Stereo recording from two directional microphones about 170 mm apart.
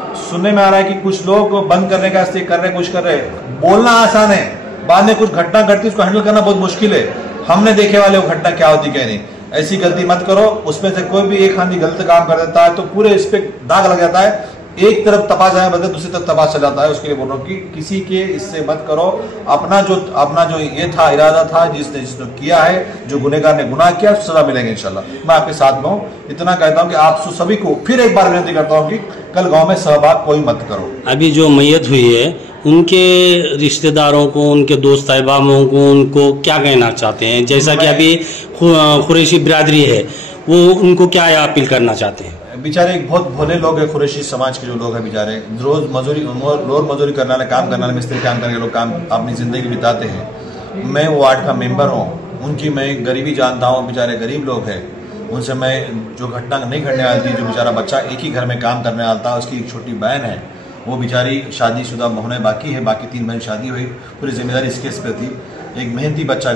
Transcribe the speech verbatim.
सुनने में आ रहा है कि कुछ लोग बंद करने का कर रहे कुछ कर रहे। बोलना आसान है, बाद में कुछ घटना घटती उसको हैंडल करना बहुत मुश्किल है। हमने देखे वाले वो घटना क्या होती क्या नहीं। ऐसी गलती मत करो। उसमें से कोई भी एक आदमी गलत काम कर देता है तो पूरे इस पे दाग लग जाता है। एक तरफ तपास जाने बदले दूसरी तरफ तपास चल जाता है। उसके लिए बोल रहा हूँ कि किसी के इससे मत करो। अपना जो अपना जो ये था इरादा था, जिसने जिसने किया है, जो गुनहगार ने गुनाह किया, सजा मिलेंगे इंशाल्लाह। मैं आपके साथ में हूँ। इतना कहता हूँ कि आप सभी को फिर एक बार विनती करता हूँ कि कल गाँव में सहभाग कोई मत करो। अभी जो मैयत हुई है उनके रिश्तेदारों को, उनके दोस्त अहबाबों को, उनको क्या कहना चाहते हैं? जैसा कि अभी कुरैशी बिरादरी है, वो उनको क्या अपील करना चाहते हैं? बेचारे बहुत भोले लोग हैं, कुरैशी समाज के जो लोग हैं बेचारे, रोज मजदूरी रोज मजदूरी करने वाले, काम करने वाले, मिस्त्री काम करने वाले लोग काम अपनी जिंदगी बिताते हैं। मैं वार्ड का मेंबर हूँ, उनकी मैं गरीबी जानता हूँ। बेचारे गरीब लोग हैं, उनसे मैं जो घटना नहीं घटने वाली थी, जो बेचारा बच्चा एक ही घर में काम करने वाला था, उसकी एक छोटी बहन है, वो बेचारी शादीशुदा होने बाकी है, बाकी तीन बहन शादी हुई, पूरी जिम्मेदारी इस केस पे थी। एक मेहनती बच्चा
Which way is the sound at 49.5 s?
Centre (ahead or behind).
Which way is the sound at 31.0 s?
40° left (ahead or behind).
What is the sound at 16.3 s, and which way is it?
A man's voice, centre (ahead or behind).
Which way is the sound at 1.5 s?
5° right (ahead or behind).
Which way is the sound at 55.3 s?
Centre (ahead or behind).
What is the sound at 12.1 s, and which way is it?
A man's voice, centre (ahead or behind).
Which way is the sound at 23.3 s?
Centre (ahead or behind).